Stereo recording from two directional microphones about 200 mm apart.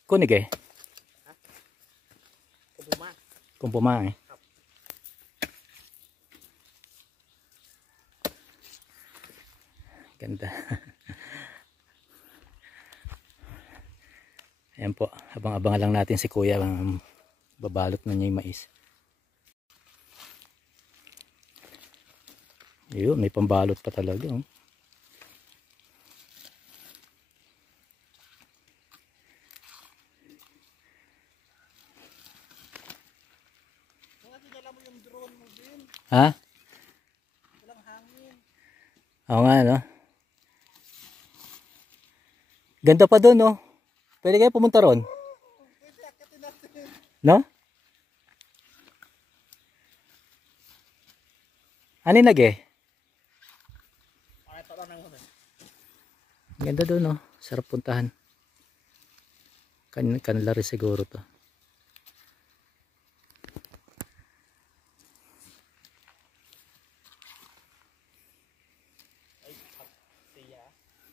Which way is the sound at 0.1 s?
10° right (ahead or behind).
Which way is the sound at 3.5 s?
10° right (ahead or behind).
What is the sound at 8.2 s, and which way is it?
Chop, 20° right (ahead or behind).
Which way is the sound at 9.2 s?
45° left (ahead or behind).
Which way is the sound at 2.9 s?
25° right (ahead or behind).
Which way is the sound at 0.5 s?
25° right (ahead or behind).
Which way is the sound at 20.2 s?
Centre (ahead or behind).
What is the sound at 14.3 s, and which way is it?
A man's voice, 10° right (ahead or behind).